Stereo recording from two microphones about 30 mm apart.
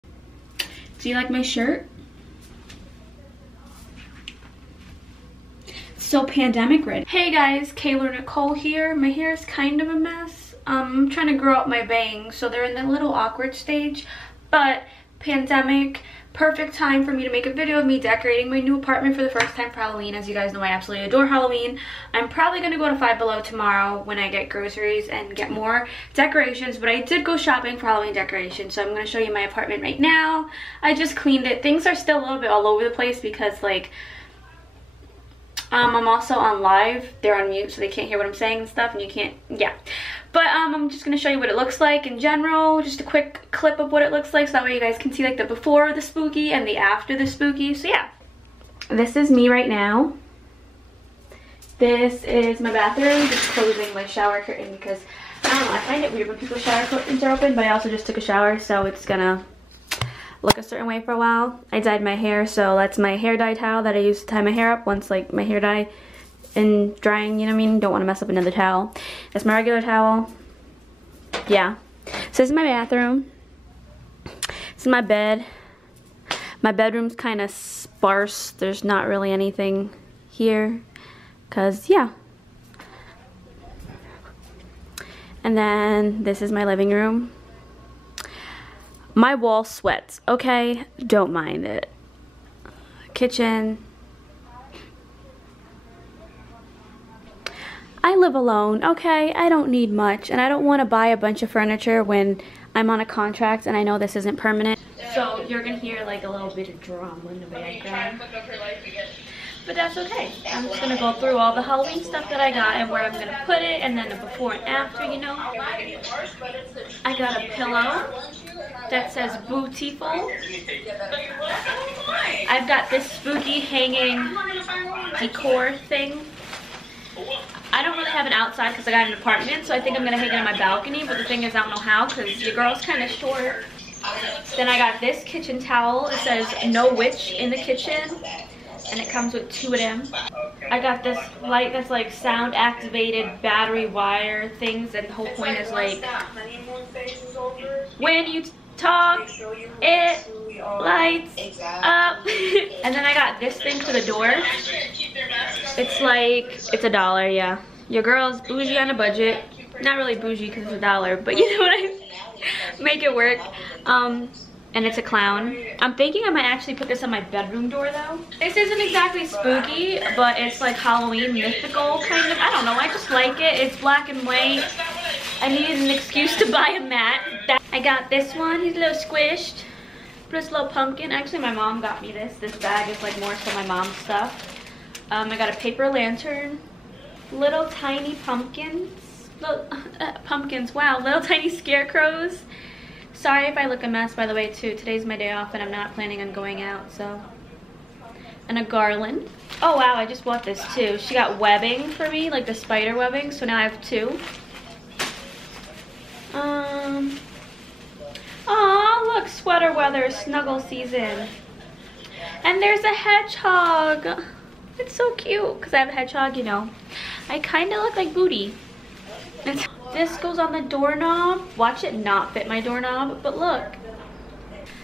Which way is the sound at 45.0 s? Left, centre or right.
Centre.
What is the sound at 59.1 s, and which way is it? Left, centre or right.
Speech, centre.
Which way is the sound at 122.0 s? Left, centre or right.
Centre.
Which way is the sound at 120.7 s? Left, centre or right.
Centre.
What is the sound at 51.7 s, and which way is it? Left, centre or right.
A woman's voice, centre.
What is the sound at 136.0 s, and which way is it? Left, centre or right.
A woman's voice, left.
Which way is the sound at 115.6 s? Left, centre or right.
Centre.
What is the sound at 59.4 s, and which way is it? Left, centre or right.
A woman's voice, centre.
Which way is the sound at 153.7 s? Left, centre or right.
Left.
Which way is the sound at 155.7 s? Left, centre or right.
Centre.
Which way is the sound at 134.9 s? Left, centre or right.
Centre.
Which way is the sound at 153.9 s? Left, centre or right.
Centre.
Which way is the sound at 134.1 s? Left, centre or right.
Centre.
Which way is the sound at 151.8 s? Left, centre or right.
Centre.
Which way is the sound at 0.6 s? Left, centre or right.
Centre.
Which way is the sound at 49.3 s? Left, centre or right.
Centre.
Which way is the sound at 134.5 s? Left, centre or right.
Centre.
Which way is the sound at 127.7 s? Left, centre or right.
Centre.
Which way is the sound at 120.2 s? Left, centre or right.
Left.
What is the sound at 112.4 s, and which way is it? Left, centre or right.
A woman's voice, centre.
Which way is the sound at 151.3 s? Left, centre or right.
Left.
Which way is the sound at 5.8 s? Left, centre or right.
Centre.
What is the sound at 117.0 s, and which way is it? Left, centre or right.
A woman's voice, centre.